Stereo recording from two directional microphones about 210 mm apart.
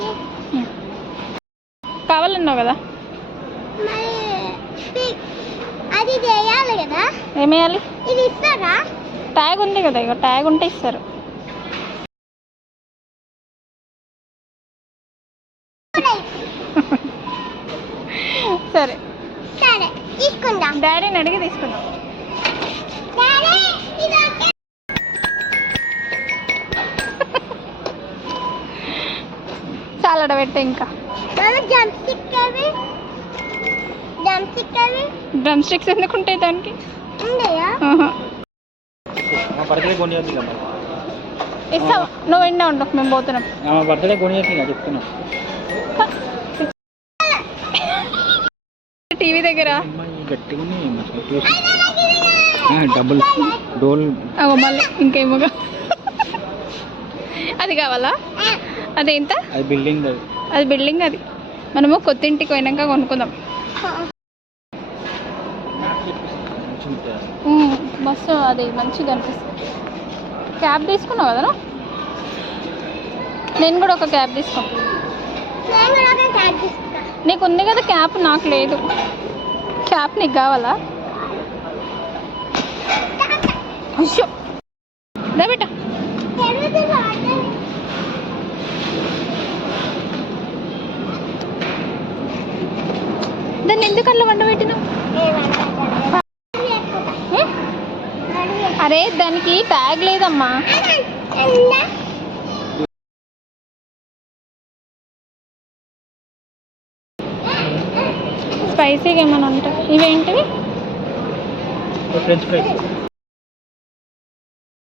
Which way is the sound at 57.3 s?
Centre (ahead or behind).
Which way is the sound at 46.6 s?
10° right (ahead or behind).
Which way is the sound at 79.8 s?
5° left (ahead or behind).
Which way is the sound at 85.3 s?
10° right (ahead or behind).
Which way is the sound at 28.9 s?
Centre (ahead or behind).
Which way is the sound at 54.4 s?
10° right (ahead or behind).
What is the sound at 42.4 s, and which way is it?
Speech, 10° left (ahead or behind).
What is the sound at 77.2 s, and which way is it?
A woman's voice, centre (ahead or behind).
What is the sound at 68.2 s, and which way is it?
Speech, 20° right (ahead or behind).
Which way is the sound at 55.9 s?
10° right (ahead or behind).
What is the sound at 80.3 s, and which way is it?
A woman's voice, 5° left (ahead or behind).